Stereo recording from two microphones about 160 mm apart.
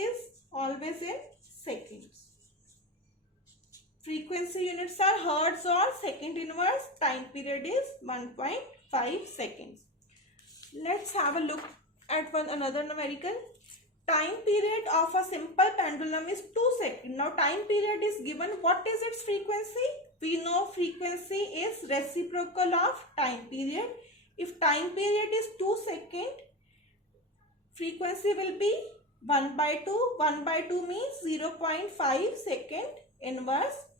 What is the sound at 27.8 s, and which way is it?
A woman's voice, 40° left (ahead or behind).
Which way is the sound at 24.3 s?
45° left (ahead or behind).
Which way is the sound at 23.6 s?
25° left (ahead or behind).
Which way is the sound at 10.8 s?
40° left (ahead or behind).